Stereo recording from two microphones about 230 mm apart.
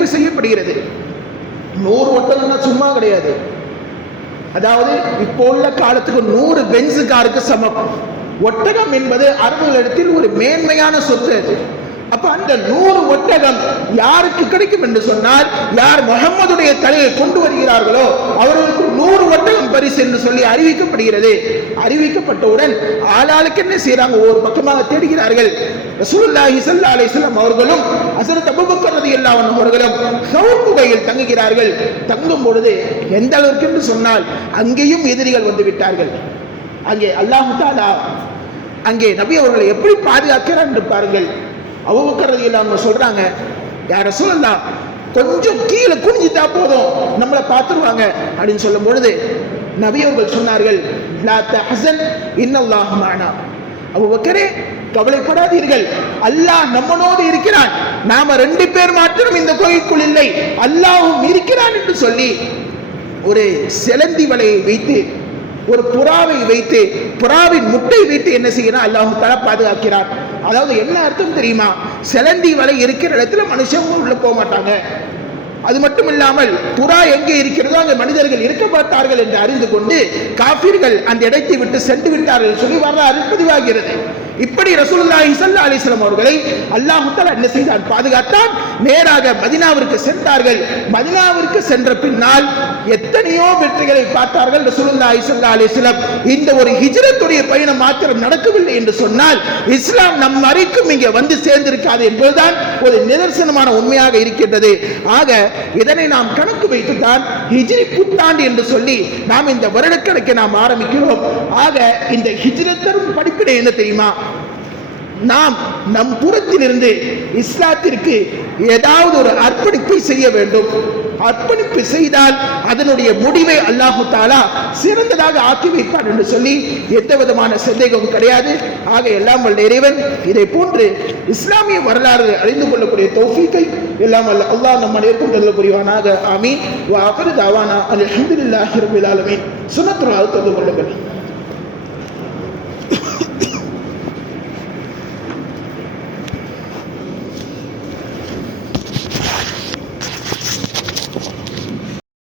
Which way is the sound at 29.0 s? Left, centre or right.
Right.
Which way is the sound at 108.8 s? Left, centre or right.
Right.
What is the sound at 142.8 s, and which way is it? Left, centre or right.
Cough, right.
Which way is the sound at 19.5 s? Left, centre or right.
Right.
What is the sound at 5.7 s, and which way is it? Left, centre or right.
A man's voice, right.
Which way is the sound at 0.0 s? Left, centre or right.
Right.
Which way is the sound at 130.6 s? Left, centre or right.
Right.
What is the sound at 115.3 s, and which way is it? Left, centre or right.
A man's voice, right.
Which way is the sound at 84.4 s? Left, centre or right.
Right.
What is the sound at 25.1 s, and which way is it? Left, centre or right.
A man's voice, right.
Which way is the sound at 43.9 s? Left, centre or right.
Right.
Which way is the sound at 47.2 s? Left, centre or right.
Right.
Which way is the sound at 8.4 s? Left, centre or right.
Right.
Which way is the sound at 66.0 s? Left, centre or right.
Right.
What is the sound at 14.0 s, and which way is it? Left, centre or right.
A man's voice, right.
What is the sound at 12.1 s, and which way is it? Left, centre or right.
A man's voice, right.